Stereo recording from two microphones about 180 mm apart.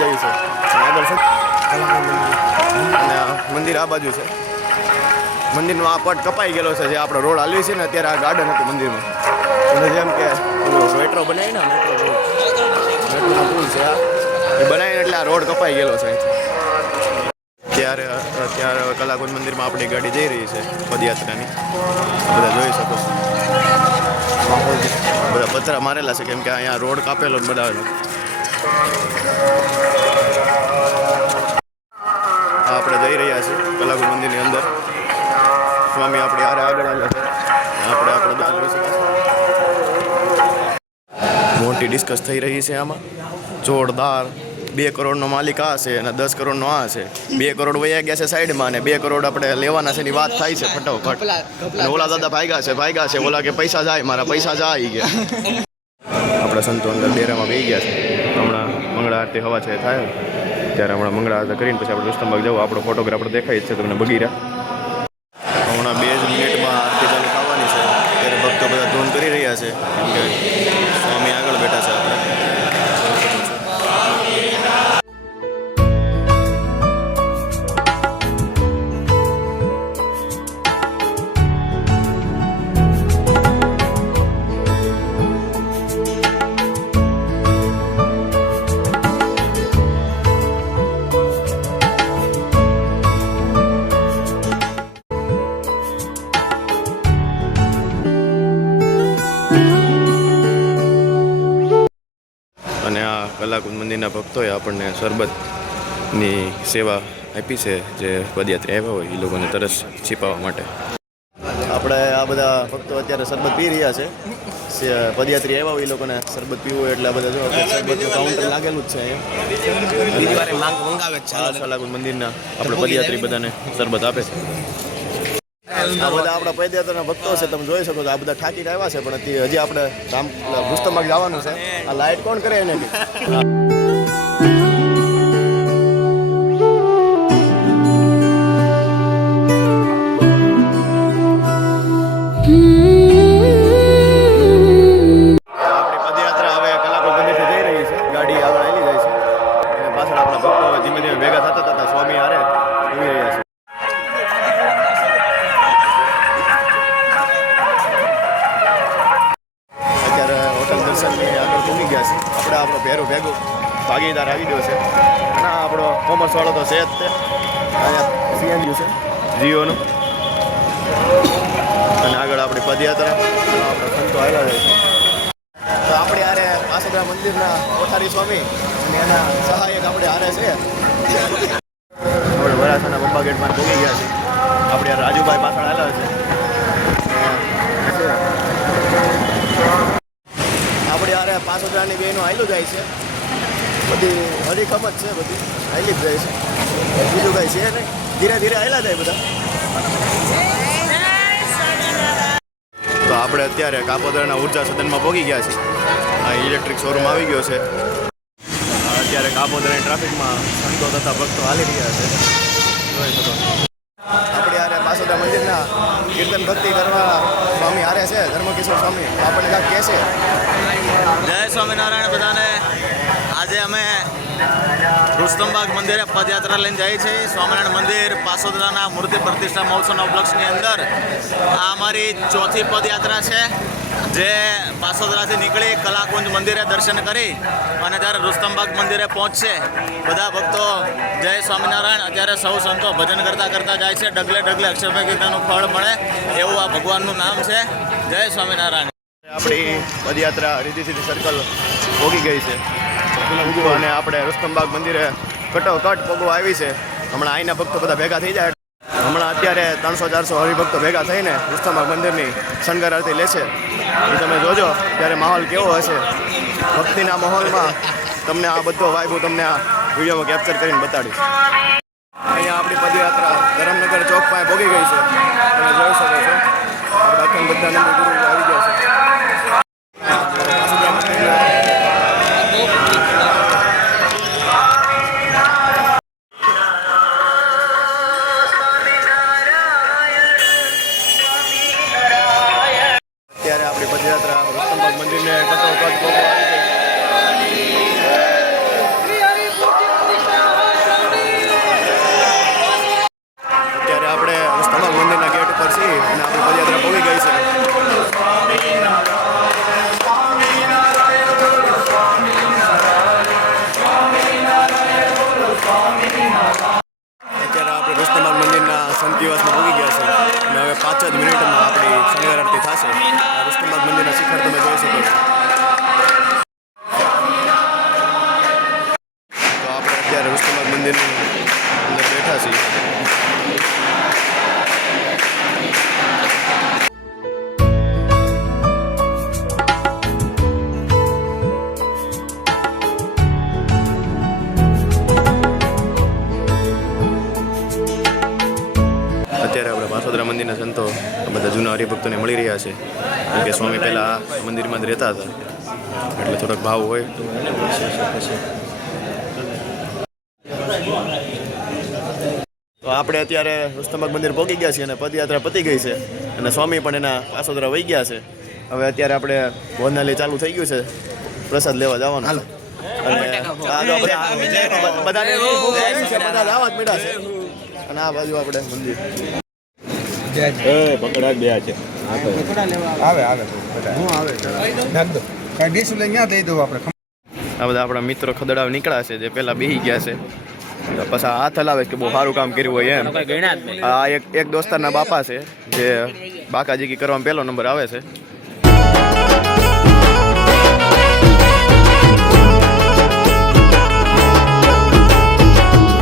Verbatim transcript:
અને મંદિર આ બાજુ છે. મંદિરનો આ પટ કપાઈ ગયેલો છે. જે આપણો રોડ હાલવી છે ને અત્યારે આ ગાર્ડન હતું મંદિરમાં. અને જેમ કે મેટ્રો બનાવી ને મેટ્રો રોડ મેટ્રોનો પુલ છે આ એ બનાવીને એટલે આ રોડ કપાઈ ગયેલો છે. ત્યારે ત્યારે કલાકુંજ મંદિરમાં આપણી ગાડી જઈ રહી છે પદયાત્રાની. બધા જોઈ શકો છો. બધા પથરા મારેલા છે કેમ કે અહીંયા રોડ કાપેલો બનાવેલો. આપણે જઈ રહ્યા છીએ કલાકુંજ મંદિરની અંદર. સ્વામી આપણે આરે આગળ આવ્યા છે. આપણે આપણે મોટી ડિસ્કસ થઈ રહી છે આમાં જોરદાર. બે કરોડનો માલિક આ છે અને દસ કરોડનો આ છે. બે કરોડ વયા ગયા છે સાઈડમાં અને બે કરોડ આપણે લેવાના છે એની વાત થાય છે ફટોફટ. અને ઓલા દાદા ભાગ્યા છે ભાગ્યા છે ઓલા કે પૈસા જાય મારા પૈસા જાય ગયા. આપણા સંતો અંદર ડેરામાં બેસી ગયા છે. હમણાં મંગળા આરતી હવા છે થાય ત્યારે હમણાં મંગળા આરતી કરીને પછી આપણે રુસ્તમબાગ જવું. આપણો ફોટોગ્રાફર દેખાય છે તમને બગીરા. હમણાં બે જ મિનિટમાં આરતી ચાલુ થવાની છે ત્યારે ભક્તો બધા ધૂન કરી રહ્યા છે કેમ કે સ્વામી આગળ બેઠા છે. આપણે કલાકુંજ મંદિરના ભક્તોએ આપણને શરબતની સેવા આપી છે. જે પદયાત્રી આવ્યા હોય એ લોકોને તરસ છીપાવવા માટે. આપણે આ બધા ભક્તો અત્યારે શરબત પી રહ્યા છે. પદયાત્રી આવ્યા હોય એ લોકોને શરબત પીવું હોય એટલે આ બધા જો શરબતનું કાઉન્ટર લાગેલું જ છે અહીંયા. કલાકુંજ મંદિરના આપણે પદયાત્રી બધાને શરબત આપે છે. આ બધા આપણા પદયાત્રાના ભક્તો છે. તમે જોઈ શકો છો આ બધા થાકીને આવ્યા છે પણ હજી આપણે રામ રુસ્તમબાગ જવાનું છે. આ લાઇટ કોણ કરે એને આપણે આપણો ભેરું ભેગું ભાગીદાર આવી ગયો છે. અને આપણો કોમર્સ વાળો તો છે જ તે. અહીંયા સીએનયુ છે જીઓનું. અને આગળ આપણી પદયાત્રા આપણે સંતો આવ્યા છે. તો આપણે આરે આસોદરા મંદિરના કોઠારી સ્વામી અને એના સહાયક આપણે આરે છે. આપણે વરાછાના બંબા ગેટમાં પહોંચી ગયા છે. આપણે રાજુભાઈ પાછળ આવ્યા છે. આપણે યારે પાંચ હજારની બેનો હાઈલું જાય છે. બધી હરીખમ જ છે. બધી હાઈલી જ જાય છે. બીજું કાંઈ છે નહીં. ધીરે ધીરે હાઈલા જાય બધા. તો આપણે અત્યારે કાપોદ્રાના ઉર્જા સદનમાં પહોંચી ગયા છીએ. આ ઇલેક્ટ્રિક શોરૂમ આવી ગયો છે. અત્યારે કાપોદ્રાની ટ્રાફિકમાં સંતો તથા ભક્તો હાલી રહ્યા છે. જોઈ શકો આપણે યારે પાસોદરા મંદિરના કીર્તન ભક્તિ કરવા સ્વામી હારે છે ધર્મકિશોર સ્વામી. આપણને કાંઈક કહે છે. જય સ્વામિનારાયણ બધાને. આજે અમે રુસ્તમબાગ મંદિરે પદયાત્રા લઈને જઈએ છીએ. સ્વામિનારાયણ મંદિર પાસોદરાના મૂર્તિ પ્રતિષ્ઠા મહોત્સવના ઉપલક્ષની અંદર આ અમારી ચોથી પદયાત્રા છે, જે પાસોદરાથી નીકળી કલાકુંજ મંદિરે દર્શન કરી અને ત્યારે રુસ્તમબાગ મંદિરે પહોંચશે. બધા ભક્તો જય સ્વામિનારાયણ. અત્યારે સૌ સંતો ભજન કરતાં કરતાં જાય છે. ડગલે ડગલે અક્ષરમય કીર્તનનું ફળ મળે એવું આ ભગવાનનું નામ છે. જય સ્વામિનારાયણ. આપણી પદયાત્રા રીતિ સીધી સર્કલ ભોગી ગઈ છે અને આપણે રુસ્તમબાગ મંદિરે કટોકટ પગવા આવી છે. હમણાં અહીંના ભક્તો બધા ભેગા થઈ જાય. હમણાં અત્યારે ત્રણસો ચારસો હરિભક્તો ભેગા થઈને રુસ્તમબાગ મંદિરની શણગાર આરતી લેશે. એ તમે જોજો ત્યારે માહોલ કેવો હશે. ભક્તિના માહોલમાં તમને આ બધો વાઇબ હું તમને આ વિડીયોમાં કેપ્ચર કરીને બતાડીશ. અહીંયા આપણી પદયાત્રા ધરમનગર ચોક પાસે ભોગી ગઈ છે. તમે જોઈ શકો છો બાકી બધા નંબર ગુરુ આવી ગયા છે. પદયાત્રા રુસ્તમબાગ મંદિરને કટોકટ ભોગવા આવી ગઈ. અત્યારે આપણે રુસ્તમબાગ મંદિરના ગેટ ઉપર છીએ અને આપણી પદયાત્રા ભોગી ગઈ છે. અત્યારે આપણે રુસ્તમબાગ મંદિરના સંતનિવાસમાં ભોગી ગયા છે અને હવે પાંચ જ મિનિટમાં આપણી શણગાર આરતી થશે. રુસ્તમબાગ મંદિરના શિખર તમે જોઈ શકો છો. તો આપણે અત્યારે રુસ્તમબાગ મંદિરની અંદર બેઠા છીએ. અત્યારે આપણે પાસોદરા મંદિરના સંતો બધા જૂના હરિભક્તોને મળી રહ્યા છે. કારણ કે સ્વામી પહેલાં આ મંદિરમાં જ રહેતા હતા એટલે થોડોક ભાવ હોય. તો આપણે અત્યારે રુસ્તમબાગ મંદિર પહોંચી ગયા છીએ અને પદયાત્રા પતી ગઈ છે અને સ્વામી પણ એના પાસોદરા વહી ગયા છે. હવે અત્યારે આપણે ભોજનાલય ચાલુ થઈ ગયું છે, પ્રસાદ લેવા જવાનું અને બધા લાવવા જ મળ્યા છે. અને આ બાજુ આપણે મંદિર પકડા બે છે આવે આવે હું આવે ડીશ લઈ ક્યાં દઈ દઉં આપણે. આ બધા આપણા મિત્રો ખદડાવ નીકળ્યા છે જે પહેલા બેસી ગયા છે. પછી હાથ હલાવે કે બહુ સારું કામ કર્યું હોય એમ. આ એક એક દોસ્તારના બાપા છે જે બાકાજીકી કરવામાં પહેલો નંબર આવે છે.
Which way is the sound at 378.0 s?
25° left (ahead or behind).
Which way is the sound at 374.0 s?
55° left (ahead or behind).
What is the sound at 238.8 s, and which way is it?
Speech, 15° right (ahead or behind).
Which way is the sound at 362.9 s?
10° left (ahead or behind).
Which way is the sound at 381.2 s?
50° left (ahead or behind).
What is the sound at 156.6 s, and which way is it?
Music, 40° right (ahead or behind).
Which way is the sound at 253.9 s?
Centre (ahead or behind).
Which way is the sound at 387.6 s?
5° right (ahead or behind).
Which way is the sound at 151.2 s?
5° left (ahead or behind).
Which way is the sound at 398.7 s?
Centre (ahead or behind).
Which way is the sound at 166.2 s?
15° right (ahead or behind).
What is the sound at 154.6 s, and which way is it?
Run, 30° right (ahead or behind).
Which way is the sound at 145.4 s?
Centre (ahead or behind).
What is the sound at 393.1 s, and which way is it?
Speech, 90° right.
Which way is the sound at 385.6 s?
65° right (ahead or behind).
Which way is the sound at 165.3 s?
15° right (ahead or behind).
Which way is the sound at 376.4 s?
30° left (ahead or behind).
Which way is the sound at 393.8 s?
10° right (ahead or behind).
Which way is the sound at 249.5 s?
5° left (ahead or behind).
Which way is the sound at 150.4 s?
10° left (ahead or behind).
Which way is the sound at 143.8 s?
Centre (ahead or behind).